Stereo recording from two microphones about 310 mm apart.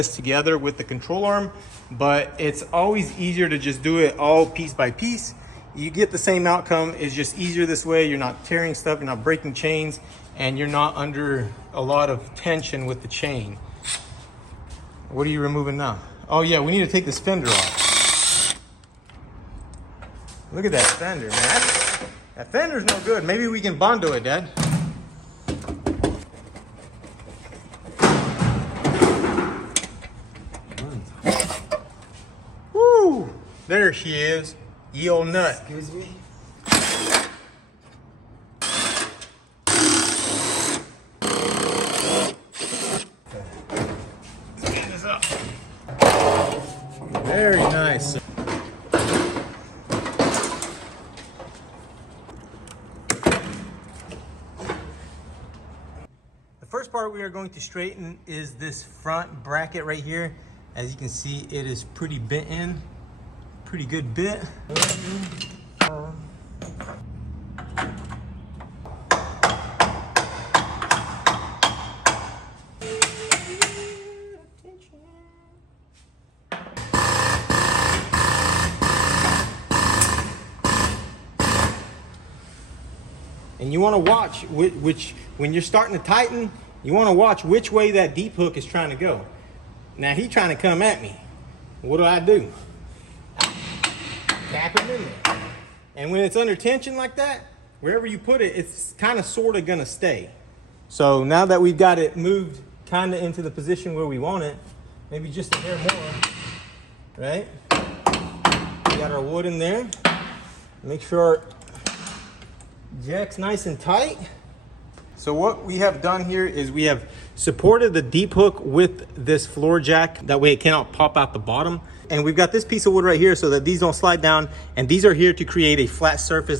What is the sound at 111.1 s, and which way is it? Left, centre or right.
Speech, centre.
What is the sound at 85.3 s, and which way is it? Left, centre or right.
Speech, right.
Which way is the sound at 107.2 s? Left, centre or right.
Centre.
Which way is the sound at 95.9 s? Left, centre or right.
Right.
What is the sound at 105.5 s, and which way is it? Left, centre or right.
Speech, centre.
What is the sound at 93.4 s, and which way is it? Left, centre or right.
Tick-tock, centre.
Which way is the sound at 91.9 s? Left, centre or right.
Right.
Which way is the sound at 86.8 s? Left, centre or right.
Right.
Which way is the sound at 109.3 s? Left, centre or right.
Right.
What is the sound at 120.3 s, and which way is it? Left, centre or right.
A man's voice, right.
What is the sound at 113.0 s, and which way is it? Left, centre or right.
Speech, centre.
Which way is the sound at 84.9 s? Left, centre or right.
Centre.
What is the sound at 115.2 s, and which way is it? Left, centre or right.
A man's voice, centre.